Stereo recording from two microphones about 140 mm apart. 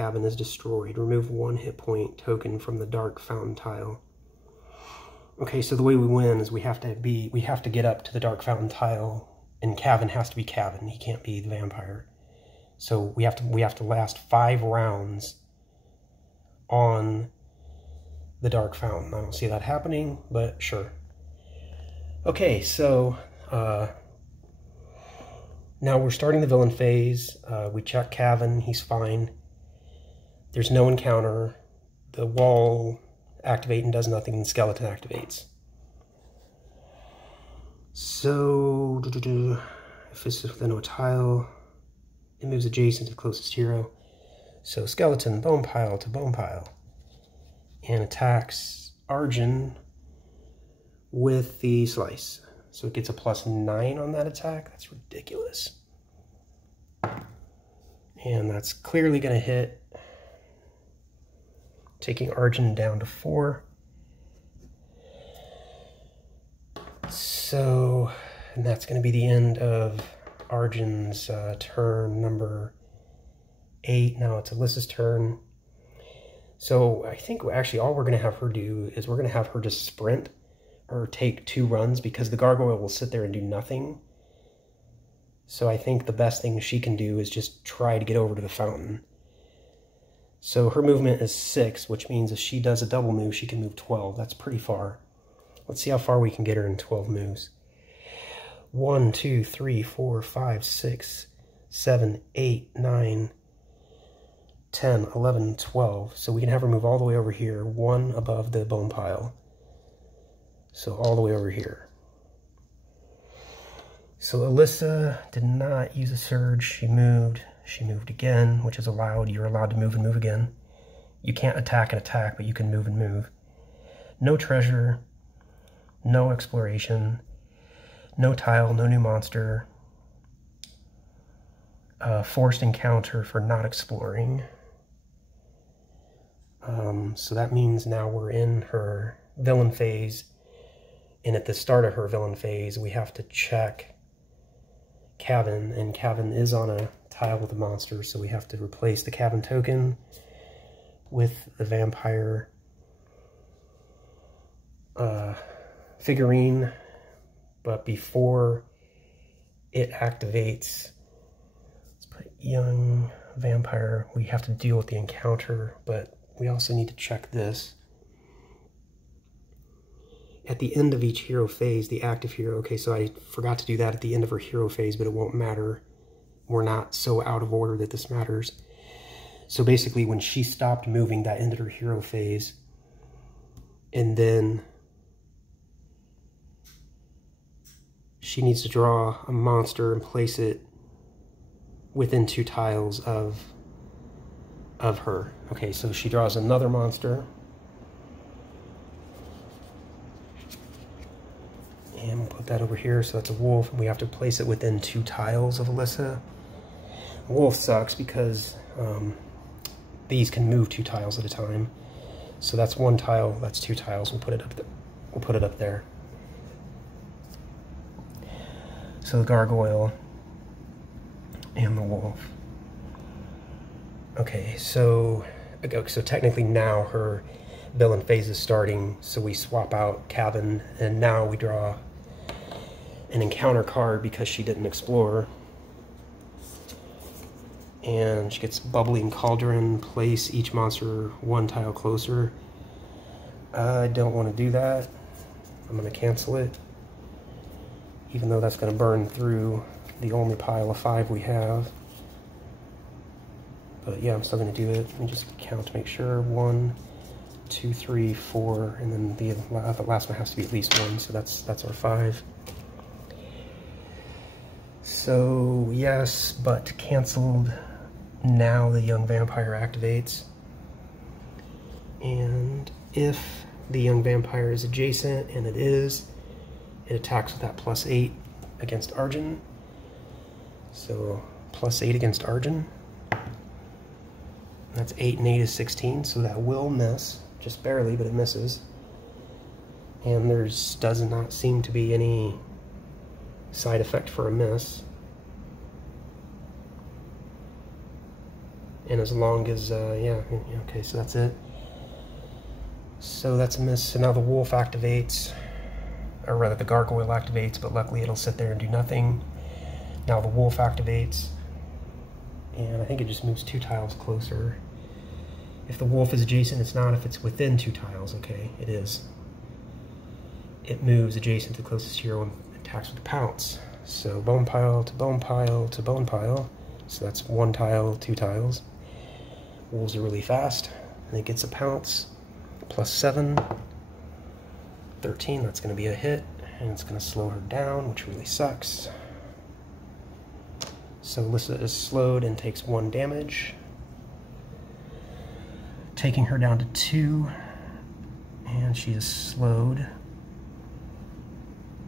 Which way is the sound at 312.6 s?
15° left (ahead or behind).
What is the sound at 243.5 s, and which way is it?
Speech, 15° right (ahead or behind).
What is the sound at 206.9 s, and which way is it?
Speech, 15° right (ahead or behind).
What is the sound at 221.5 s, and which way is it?
Speech, 5° right (ahead or behind).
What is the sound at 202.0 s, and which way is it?
Speech, 15° right (ahead or behind).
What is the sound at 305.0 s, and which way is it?
Speech, centre (ahead or behind).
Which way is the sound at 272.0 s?
5° left (ahead or behind).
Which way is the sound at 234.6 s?
10° right (ahead or behind).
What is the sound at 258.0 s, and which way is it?
Speech, 15° right (ahead or behind).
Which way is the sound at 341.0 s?
5° right (ahead or behind).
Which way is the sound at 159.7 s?
10° right (ahead or behind).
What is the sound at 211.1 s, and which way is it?
Speech, 5° right (ahead or behind).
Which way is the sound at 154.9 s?
20° right (ahead or behind).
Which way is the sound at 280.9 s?
Centre (ahead or behind).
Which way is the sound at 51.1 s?
Centre (ahead or behind).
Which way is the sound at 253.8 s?
15° right (ahead or behind).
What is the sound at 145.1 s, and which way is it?
Speech, 5° right (ahead or behind).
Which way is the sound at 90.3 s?
10° right (ahead or behind).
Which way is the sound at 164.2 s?
10° right (ahead or behind).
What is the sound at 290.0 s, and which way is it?
Speech, 25° right (ahead or behind).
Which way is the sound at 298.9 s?
5° left (ahead or behind).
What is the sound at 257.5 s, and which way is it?
Speech, 10° right (ahead or behind).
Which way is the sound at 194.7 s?
Centre (ahead or behind).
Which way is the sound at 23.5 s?
Centre (ahead or behind).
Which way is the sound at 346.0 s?
5° right (ahead or behind).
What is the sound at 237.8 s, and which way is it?
Speech, centre (ahead or behind).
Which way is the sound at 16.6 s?
Centre (ahead or behind).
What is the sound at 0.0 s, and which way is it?
Speech, 5° left (ahead or behind).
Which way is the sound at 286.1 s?
20° right (ahead or behind).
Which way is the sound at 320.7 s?
Centre (ahead or behind).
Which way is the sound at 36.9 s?
Centre (ahead or behind).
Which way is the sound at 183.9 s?
Centre (ahead or behind).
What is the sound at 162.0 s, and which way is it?
Speech, 15° right (ahead or behind).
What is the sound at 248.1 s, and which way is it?
Speech, 15° right (ahead or behind).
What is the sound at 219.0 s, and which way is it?
Speech, 10° right (ahead or behind).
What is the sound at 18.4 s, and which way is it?
Speech, centre (ahead or behind).